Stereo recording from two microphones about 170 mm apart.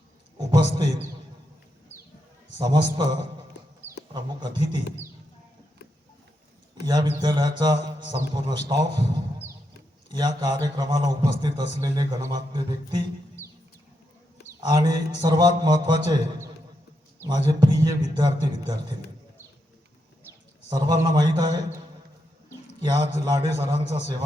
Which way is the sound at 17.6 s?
25° right (ahead or behind).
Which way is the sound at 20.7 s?
25° right (ahead or behind).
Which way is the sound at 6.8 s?
25° right (ahead or behind).